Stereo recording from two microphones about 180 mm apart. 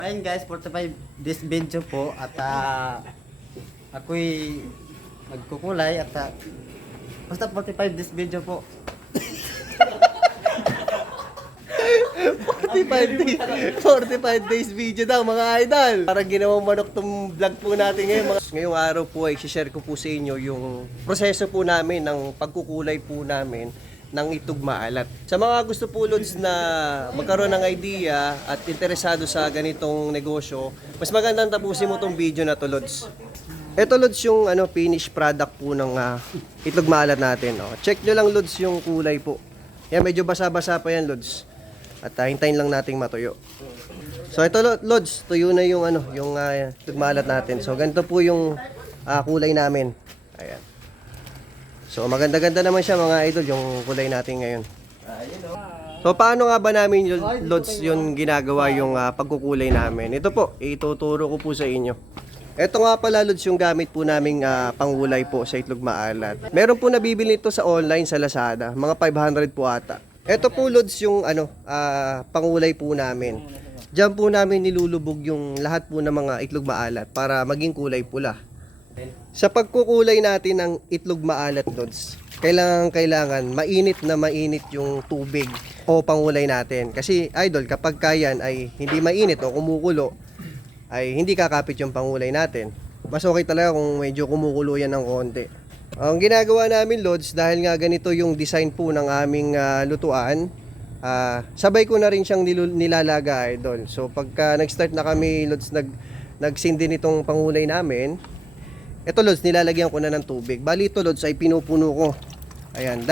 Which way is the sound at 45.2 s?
Centre (ahead or behind).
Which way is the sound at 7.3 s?
15° right (ahead or behind).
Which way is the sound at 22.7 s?
5° right (ahead or behind).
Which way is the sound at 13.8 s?
Centre (ahead or behind).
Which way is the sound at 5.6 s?
5° right (ahead or behind).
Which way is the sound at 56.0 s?
Centre (ahead or behind).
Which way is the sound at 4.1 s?
5° right (ahead or behind).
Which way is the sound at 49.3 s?
20° right (ahead or behind).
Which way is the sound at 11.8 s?
Centre (ahead or behind).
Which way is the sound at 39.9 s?
Centre (ahead or behind).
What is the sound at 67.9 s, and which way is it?
A man's voice, 5° right (ahead or behind).